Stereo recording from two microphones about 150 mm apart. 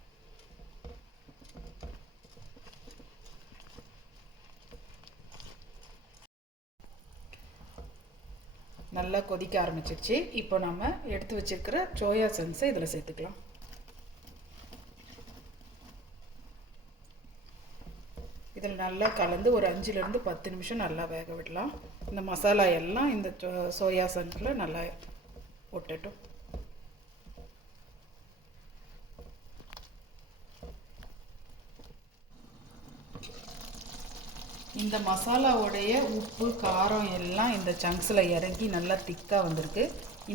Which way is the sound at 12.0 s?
70° right (ahead or behind).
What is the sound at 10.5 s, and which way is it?
A woman's voice, 60° right (ahead or behind).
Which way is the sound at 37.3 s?
60° right (ahead or behind).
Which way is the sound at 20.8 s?
55° right (ahead or behind).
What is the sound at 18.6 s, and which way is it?
Speech, 75° right (ahead or behind).